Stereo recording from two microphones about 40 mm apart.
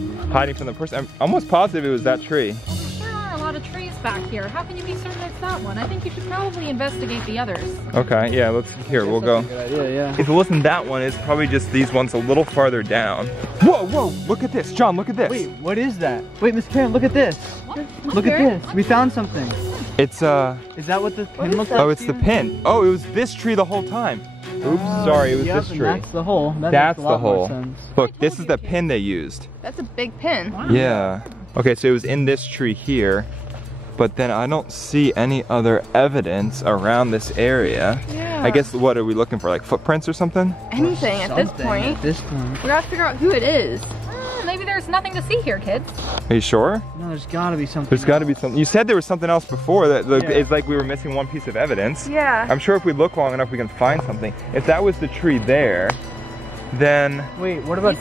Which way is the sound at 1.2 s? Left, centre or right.
Centre.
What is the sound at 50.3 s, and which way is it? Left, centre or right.
Speech, left.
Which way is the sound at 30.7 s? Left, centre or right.
Centre.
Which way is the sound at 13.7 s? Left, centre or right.
Centre.